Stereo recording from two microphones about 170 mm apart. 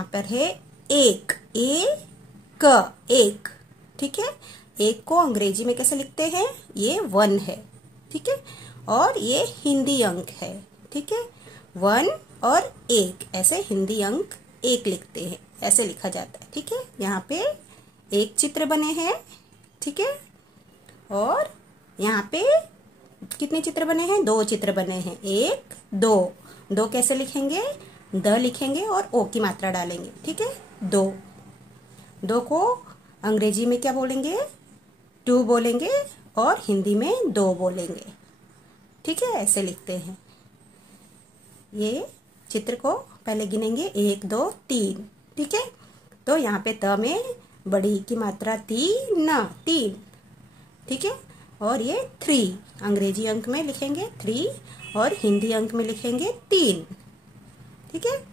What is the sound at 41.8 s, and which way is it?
A woman's voice, 25° left (ahead or behind).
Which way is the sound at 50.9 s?
25° left (ahead or behind).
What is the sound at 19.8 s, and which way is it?
A woman's voice, 25° left (ahead or behind).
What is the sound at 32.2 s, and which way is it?
A woman's voice, 25° left (ahead or behind).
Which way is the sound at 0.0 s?
30° left (ahead or behind).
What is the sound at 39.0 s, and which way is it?
A woman's voice, 25° left (ahead or behind).